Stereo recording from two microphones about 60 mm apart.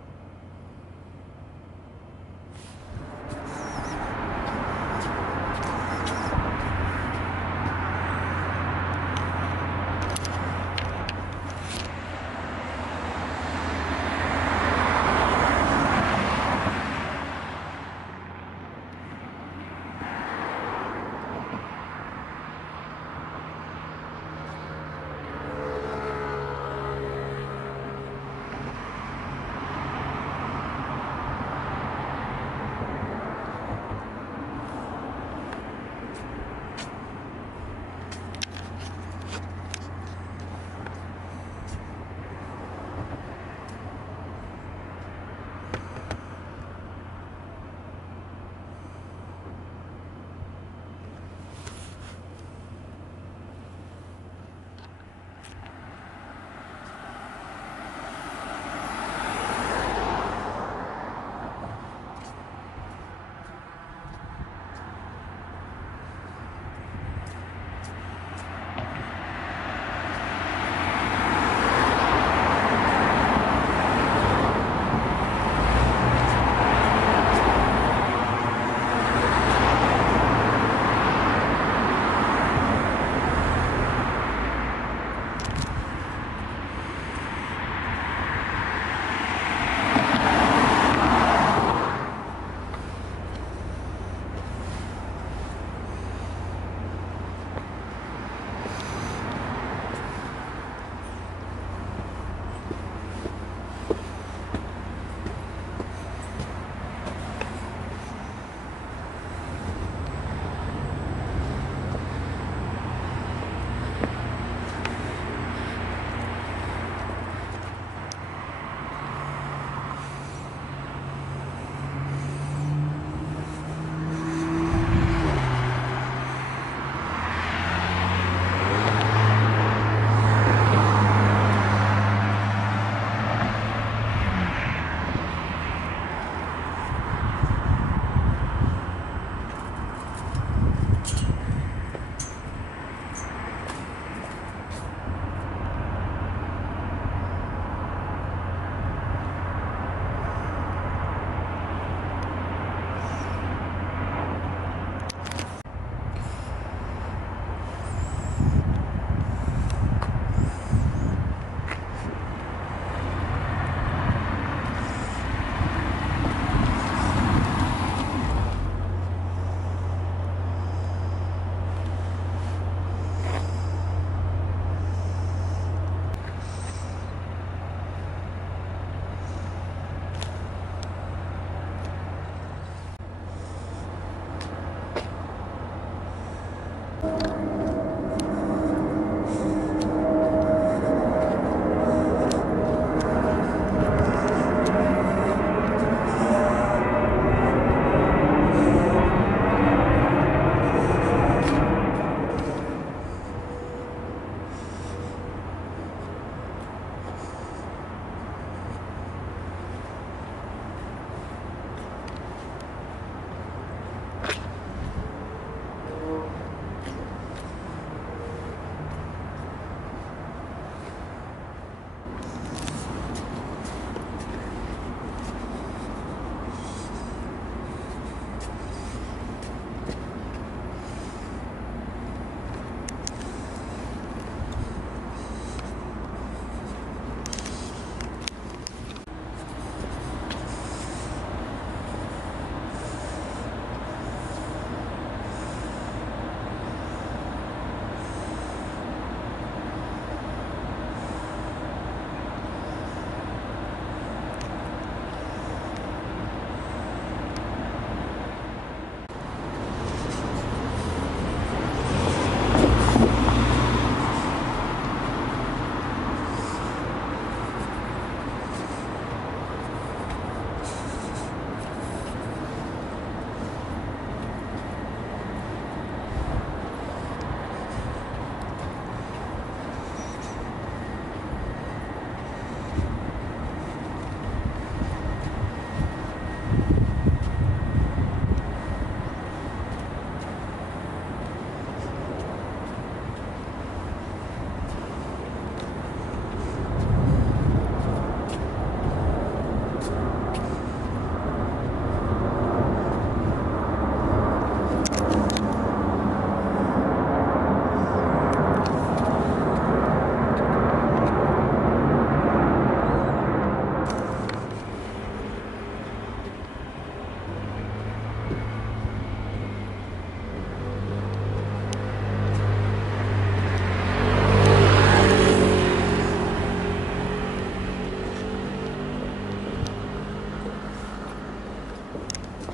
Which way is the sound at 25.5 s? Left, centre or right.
Centre.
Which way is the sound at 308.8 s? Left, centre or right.
Right.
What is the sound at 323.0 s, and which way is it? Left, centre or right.
Vehicle, centre.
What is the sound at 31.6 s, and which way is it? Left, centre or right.
Vehicle, centre.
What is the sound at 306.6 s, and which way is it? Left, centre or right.
Vehicle, centre.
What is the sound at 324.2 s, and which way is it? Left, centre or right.
Vehicle, right.